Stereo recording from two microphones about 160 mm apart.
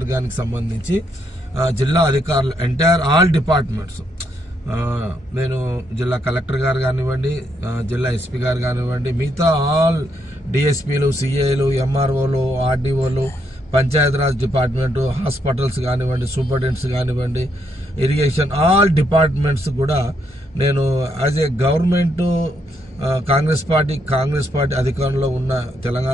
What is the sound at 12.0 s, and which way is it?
Speech, 40° right (ahead or behind).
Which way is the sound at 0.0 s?
15° right (ahead or behind).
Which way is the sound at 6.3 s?
10° right (ahead or behind).